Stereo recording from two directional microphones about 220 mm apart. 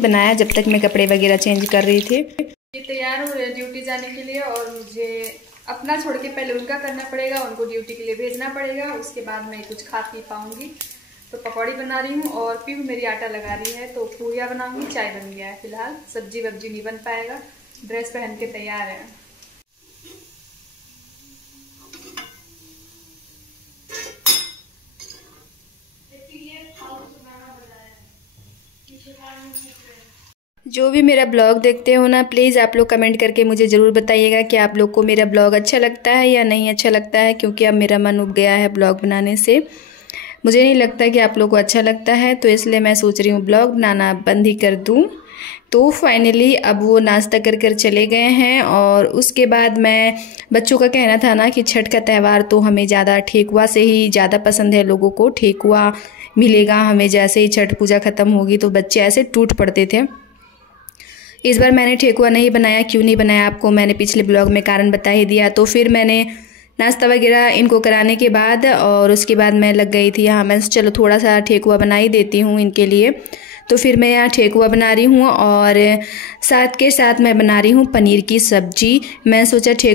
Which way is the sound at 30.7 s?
45° left (ahead or behind).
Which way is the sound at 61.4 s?
45° left (ahead or behind).